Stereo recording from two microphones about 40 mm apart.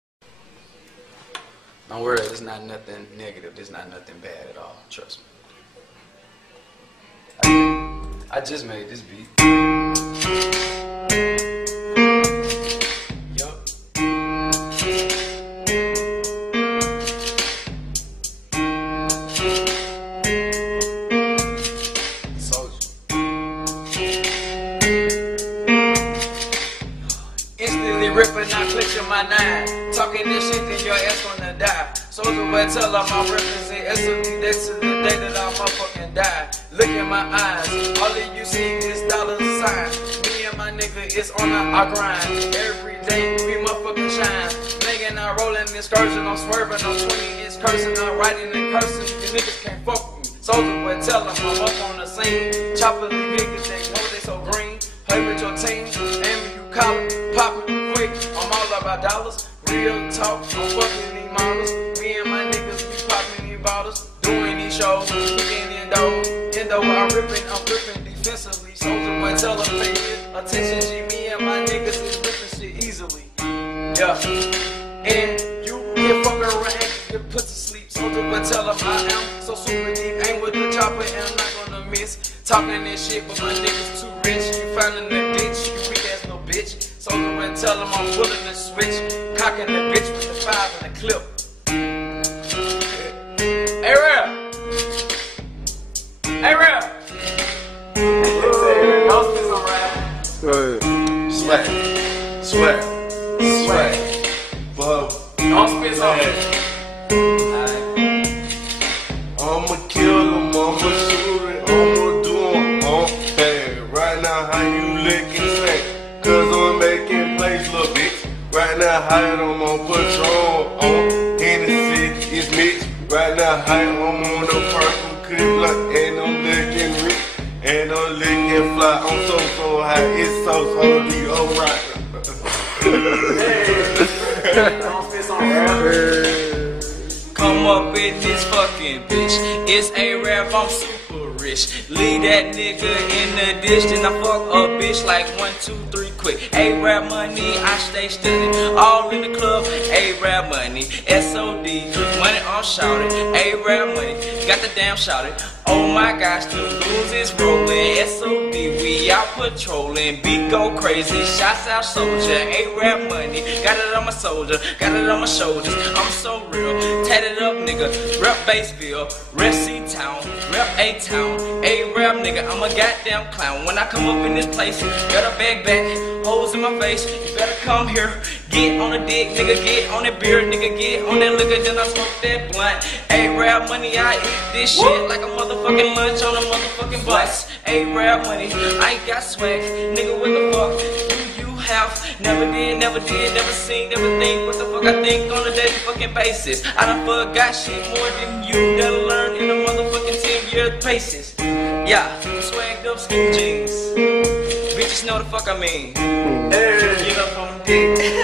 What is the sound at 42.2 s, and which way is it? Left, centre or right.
Music, centre.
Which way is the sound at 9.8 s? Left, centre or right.
Centre.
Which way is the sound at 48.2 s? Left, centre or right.
Centre.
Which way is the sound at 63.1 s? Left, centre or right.
Left.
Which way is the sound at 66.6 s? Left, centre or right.
Centre.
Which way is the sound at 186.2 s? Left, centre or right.
Right.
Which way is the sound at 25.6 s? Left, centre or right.
Centre.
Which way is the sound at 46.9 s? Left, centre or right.
Centre.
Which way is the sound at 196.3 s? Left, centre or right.
Centre.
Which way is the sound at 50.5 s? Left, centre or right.
Centre.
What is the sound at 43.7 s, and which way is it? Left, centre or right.
Music, centre.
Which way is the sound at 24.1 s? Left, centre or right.
Centre.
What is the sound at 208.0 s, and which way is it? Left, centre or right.
Music, centre.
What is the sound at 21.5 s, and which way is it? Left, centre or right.
Music, left.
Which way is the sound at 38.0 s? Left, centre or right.
Centre.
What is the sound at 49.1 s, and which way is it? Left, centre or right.
Music, left.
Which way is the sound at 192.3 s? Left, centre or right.
Right.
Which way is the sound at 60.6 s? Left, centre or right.
Centre.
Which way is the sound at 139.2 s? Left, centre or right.
Centre.